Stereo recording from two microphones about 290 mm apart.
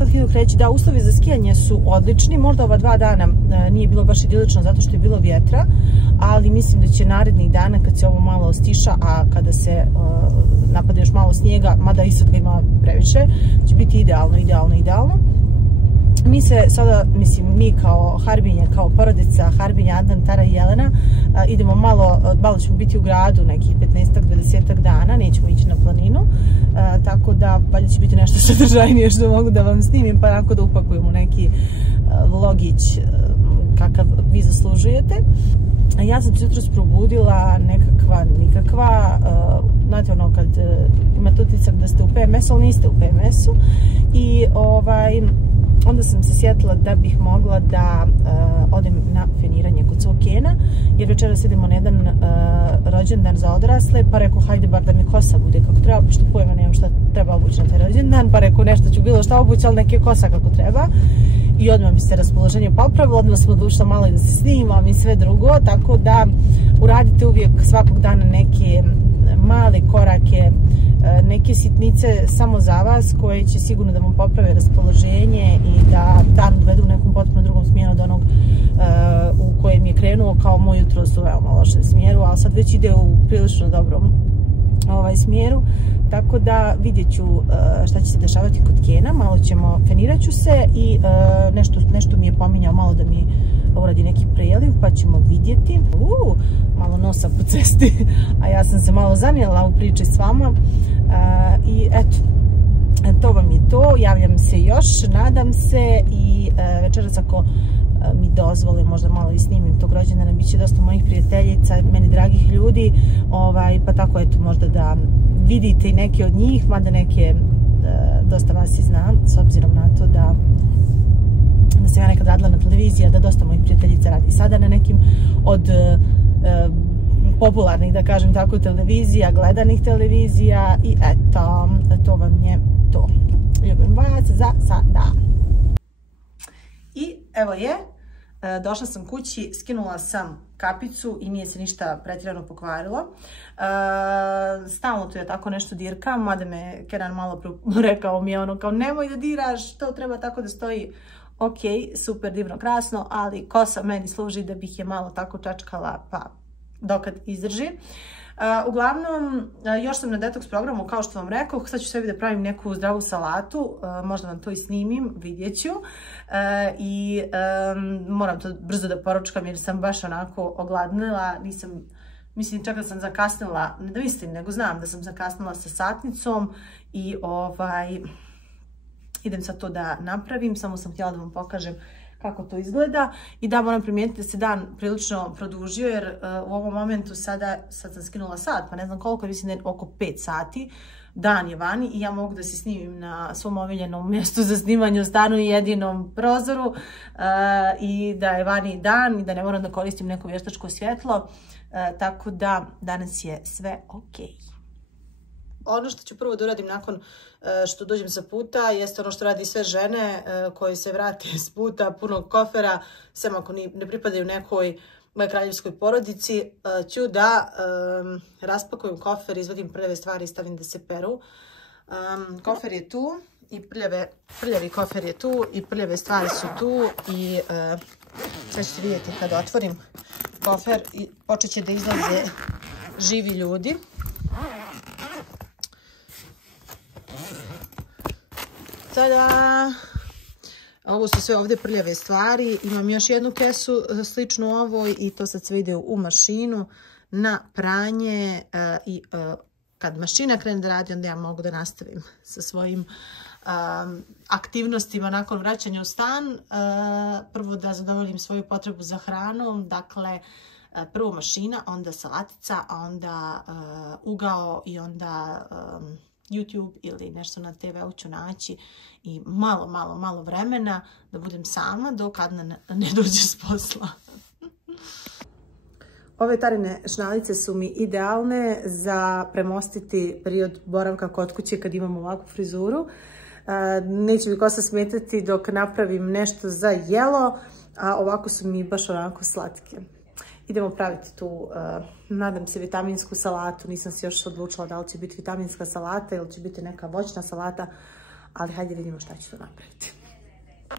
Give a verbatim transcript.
Htio reći da uslovi za skijanje su odlični, možda ova dva dana nije bilo baš idilično zato što je bilo vjetra, ali mislim da će narednih dana kad se ovo malo ostiša, a kada se uh, napade još malo snijega, mada i sad ga ima previše, će biti idealno, idealno, idealno. Mi se sada, mislim, mi kao Harbinje, kao porodica Harbinja, Adnan, Tara i Jelena, idemo malo, malo ćemo biti u gradu nekih petnaestak dvadesetak dana, nećemo ići na planinu, tako da valjda će biti nešto sadržajnije što mogu da vam snimim, pa onako da upakujemo neki vlogić kakav vi zaslužujete. Ja sam se jutros probudila nekakva, nikakva, znate ono kad imate utisak da ste u P M S u, ali niste u P M S u, i ovaj... onda sam se sjetila da bih mogla da uh, odem na feniranje kod svog Kena, jer večeras idemo na jedan uh, rođendan za odrasle, pa rekao hajde bar da mi kosa bude kako treba, pošto pojma nemam šta treba obući na taj rođendan, pa rekao nešto ću bilo šta obući, ali neke kosa kako treba. I odmah mi se raspoloženje popravilo, odmah smo došla malo i da se snimam i sve drugo, tako da uradite uvijek svakog dana neke male korake, neke sitnice samo za vas koje će sigurno da vam poprave raspoloženje i da dan odvedu u nekom potpuno drugom smjeru od onog uh, u kojem je krenuo, kao moj jutro su veoma lošem smjeru, ali sad već ide u prilično dobrom ovaj smjeru, tako da vidjet ću uh, šta će se dešavati kod Kena, malo ćemo, fenirat ću se i uh, nešto, nešto mi je pominjao malo da mi uradi neki preliv, pa ćemo vidjeti. Uh, malo nosa po cesti, a ja sam se malo zanijela u priči s vama. Uh, I eto, to vam je to. Javljam se još, nadam se, i uh, večeras ako uh, mi dozvole, možda malo i snimim tog rođendana, bit će dosta mojih prijateljica, meni dragih ljudi, ovaj, pa tako eto, možda da vidite i neke od njih, mada neke uh, dosta vas i znam, s obzirom na to da da sam ja nekad radila na televiziji, da dosta mojih prijateljica radi sada na nekim od e, popularnih, da kažem tako, televizija, gledanih televizija, i eto, to vam je to. Ljubim vas za sada. I evo je, došla sam kući, skinula sam kapicu i nije se ništa pretjerano pokvarilo. E, stalno tu je tako nešto dirkam, mada me Kenan malo rekao mi je ono kao nemoj da diraš, to treba tako da stoji Ok, super, divno, krasno, ali kosa meni služi da bih je malo tako čačkala pa dokad izdrži. Uh, uglavnom, uh, još sam na detoks programu, kao što vam rekao, sad ću sebi da pravim neku zdravu salatu, uh, možda vam to i snimim, vidjet ću. Uh, I um, moram to brzo da poručkam jer sam baš onako ogladnila, nisam, mislim čak da sam zakasnila, ne da mislim, nego znam da sam zakasnila sa satnicom i ovaj, idem sad to da napravim, samo sam htjela da vam pokažem kako to izgleda. I da, moram primijetiti da se dan prilično produžio jer uh, u ovom momentu sada, sad sam skinula sat, pa ne znam koliko, mislim da je oko pet sati. Dan je vani i ja mogu da se snimim na svom omiljenom mjestu za snimanje u stanu i jedinom prozoru uh, i da je vani dan i da ne moram da koristim neko vještačko svjetlo. Uh, tako da danas je sve ok. Ono što ću prvo da uradim nakon što dođem sa puta jeste ono što radi sve žene koje se vrate s puta punog kofera, sem ako ne pripadaju nekoj kraljevskoj porodici, ću da um, raspakujem kofer, izvadim prljave stvari i stavim da se peru. Um, kofer je tu i prljave, prljavi kofer je tu i prljave stvari su tu i uh, sve ćete vidjeti kada otvorim kofer i počet će da izlaze živi ljudi. Tada! Ovo su sve ovdje prljave stvari. Imam još jednu kesu sličnu ovoj i to sad sve ide u mašinu na pranje i kad mašina krene da radi onda ja mogu da nastavim sa svojim um, aktivnostima nakon vraćanja u stan. Uh, prvo da zadovoljim svoju potrebu za hranom, dakle prvo mašina, onda salatica, onda uh, ugao i onda um, YouTube ili nešto na te veu ću naći i malo, malo, malo vremena da budem sama dok Adna ne dođe s posla. Ove Tarine šnalice su mi idealne za premostiti period boravka kod kuće kad imam ovakvu frizuru. Neće mi kosa smetati dok napravim nešto za jelo, a ovako su mi baš onako slatke. Idemo praviti tu, uh, nadam se, vitaminsku salatu. Nisam se još odlučila da li će biti vitaminska salata ili će biti neka voćna salata, ali hajde vidimo šta ću to napraviti.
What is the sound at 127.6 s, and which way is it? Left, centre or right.
Speech, centre.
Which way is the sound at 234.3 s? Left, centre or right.
Centre.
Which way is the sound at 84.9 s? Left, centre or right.
Centre.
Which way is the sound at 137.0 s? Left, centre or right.
Centre.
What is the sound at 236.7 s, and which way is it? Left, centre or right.
Zipper, centre.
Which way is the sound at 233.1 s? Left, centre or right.
Centre.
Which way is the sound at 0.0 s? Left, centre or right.
Centre.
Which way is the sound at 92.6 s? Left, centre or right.
Centre.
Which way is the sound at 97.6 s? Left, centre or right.
Centre.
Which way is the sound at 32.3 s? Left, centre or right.
Centre.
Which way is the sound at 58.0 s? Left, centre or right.
Centre.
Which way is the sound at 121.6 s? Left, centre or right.
Centre.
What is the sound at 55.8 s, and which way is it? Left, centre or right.
Speech, centre.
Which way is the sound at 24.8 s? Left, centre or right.
Centre.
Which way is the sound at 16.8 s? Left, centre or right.
Centre.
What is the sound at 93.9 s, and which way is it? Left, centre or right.
Speech, centre.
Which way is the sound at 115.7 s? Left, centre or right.
Centre.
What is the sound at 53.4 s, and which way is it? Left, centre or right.
Speech, centre.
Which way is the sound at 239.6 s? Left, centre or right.
Centre.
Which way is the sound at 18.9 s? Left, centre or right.
Centre.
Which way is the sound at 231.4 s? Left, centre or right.
Centre.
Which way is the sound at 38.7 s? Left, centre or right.
Centre.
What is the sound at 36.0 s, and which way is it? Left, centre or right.
Speech, centre.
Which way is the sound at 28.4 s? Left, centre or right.
Centre.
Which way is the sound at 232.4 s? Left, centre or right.
Centre.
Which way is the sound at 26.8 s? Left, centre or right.
Centre.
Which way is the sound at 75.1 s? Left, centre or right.
Centre.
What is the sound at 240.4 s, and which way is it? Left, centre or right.
A woman's voice, centre.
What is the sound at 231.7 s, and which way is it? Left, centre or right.
Speech, centre.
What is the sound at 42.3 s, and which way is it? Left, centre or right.
Speech, centre.